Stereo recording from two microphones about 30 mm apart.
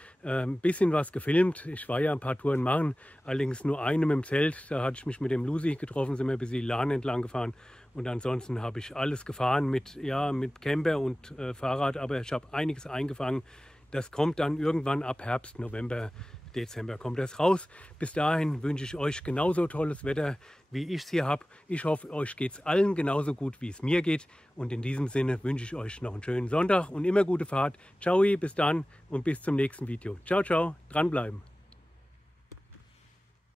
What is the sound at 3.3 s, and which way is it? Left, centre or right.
Speech, left.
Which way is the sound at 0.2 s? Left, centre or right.
Left.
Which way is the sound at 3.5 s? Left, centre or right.
Left.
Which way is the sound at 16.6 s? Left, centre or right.
Centre.